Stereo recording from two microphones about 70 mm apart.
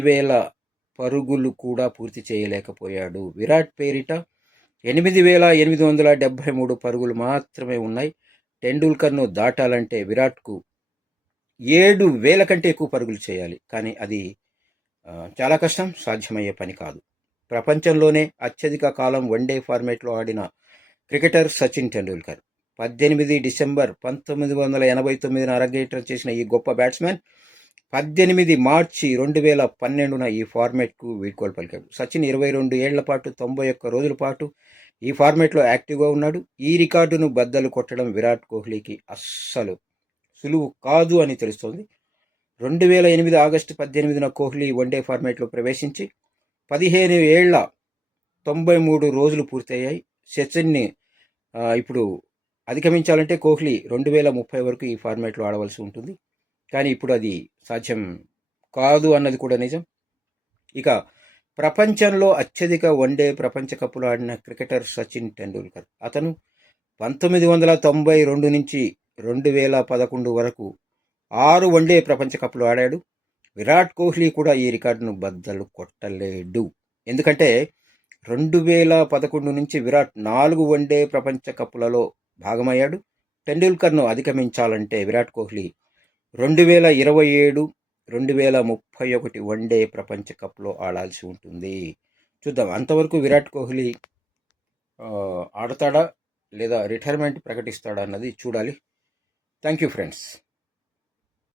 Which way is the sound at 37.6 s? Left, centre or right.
Centre.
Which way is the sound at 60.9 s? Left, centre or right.
Right.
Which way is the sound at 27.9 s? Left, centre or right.
Right.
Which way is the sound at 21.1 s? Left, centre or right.
Right.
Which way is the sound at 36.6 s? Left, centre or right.
Right.